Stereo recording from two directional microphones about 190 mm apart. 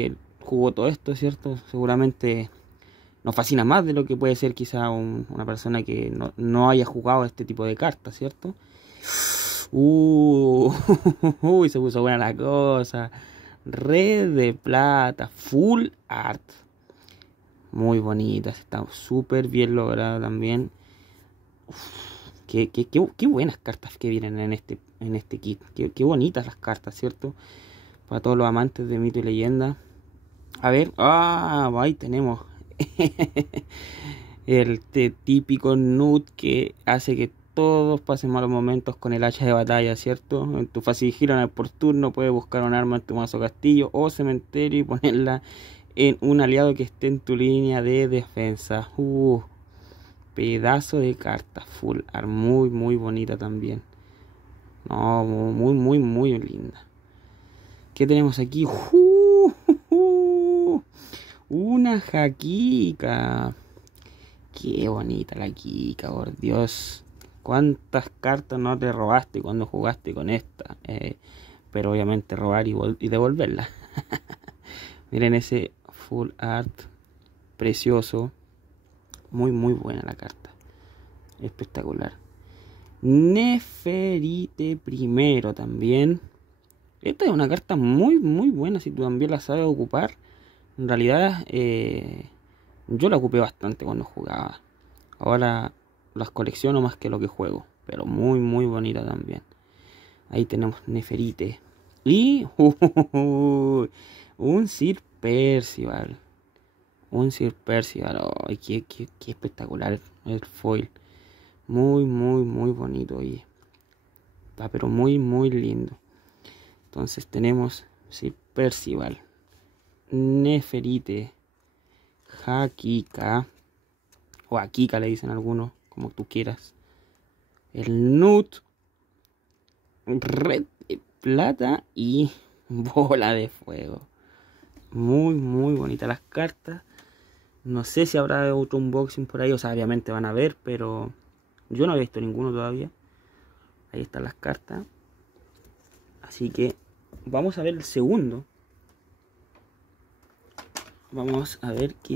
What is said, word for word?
El jugo todo esto, ¿cierto? Seguramente nos fascina más de lo que puede ser quizá un, una persona que no, no haya jugado este tipo de cartas, ¿cierto? Uh, uy, se puso buena la cosa. Red de plata, full art. Muy bonitas, está súper bien logrado también. Uf, qué, qué, qué, qué buenas cartas que vienen en este, en este kit. Qué, qué bonitas las cartas, ¿cierto? Para todos los amantes de mito y leyenda. A ver, ah, ahí tenemos el típico Nut que hace que todos pasen malos momentos con el hacha de batalla, ¿cierto? En tu fácil giro en el por turno puedes buscar un arma en tu mazo castillo o cementerio y ponerla en un aliado que esté en tu línea de defensa. Uh, pedazo de carta full art, muy muy bonita también. No, muy muy muy linda. ¿Qué tenemos aquí? Uh, uh, uh, una jaquica. Qué bonita la Kika, por Dios. ¿Cuántas cartas no te robaste cuando jugaste con esta? Eh, pero obviamente robar y, y devolverla. Miren ese full art. Precioso. Muy muy buena la carta. Espectacular. Neferite primero también. Esta es una carta muy muy buena si tú también la sabes ocupar. En realidad eh, yo la ocupé bastante cuando jugaba. Ahora las colecciono más que lo que juego. Pero muy muy bonita también. Ahí tenemos Neferite. Y uh, uh, uh, un Sir Percival. Un Sir Percival. Oh, qué, qué, qué espectacular el foil. Muy muy muy bonito. Oye. Está pero muy muy lindo. Entonces tenemos Sir Percival, Neferite, Jaquica, o Akika le dicen algunos, como tú quieras. El Nut, Red de plata y Bola de fuego. Muy muy bonitas las cartas. No sé si habrá otro unboxing por ahí, o sea, obviamente van a ver, pero yo no he visto ninguno todavía. Ahí están las cartas. Así que vamos a ver el segundo. Vamos a ver qué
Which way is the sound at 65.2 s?
30° right (ahead or behind).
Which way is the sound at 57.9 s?
25° right (ahead or behind).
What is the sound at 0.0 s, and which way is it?
Speech, 25° right (ahead or behind).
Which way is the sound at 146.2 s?
10° right (ahead or behind).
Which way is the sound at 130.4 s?
25° right (ahead or behind).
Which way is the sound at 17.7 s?
20° right (ahead or behind).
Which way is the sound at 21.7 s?
15° right (ahead or behind).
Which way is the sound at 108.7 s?
30° right (ahead or behind).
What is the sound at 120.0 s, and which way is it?
Speech, 15° right (ahead or behind).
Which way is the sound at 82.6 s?
15° right (ahead or behind).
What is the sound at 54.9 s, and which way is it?
Speech, 25° right (ahead or behind).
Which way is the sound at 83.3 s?
25° right (ahead or behind).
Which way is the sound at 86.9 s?
30° right (ahead or behind).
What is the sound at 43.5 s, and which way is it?
Speech, 25° right (ahead or behind).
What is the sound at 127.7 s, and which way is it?
Speech, 25° right (ahead or behind).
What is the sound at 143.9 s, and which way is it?
Speech, 15° right (ahead or behind).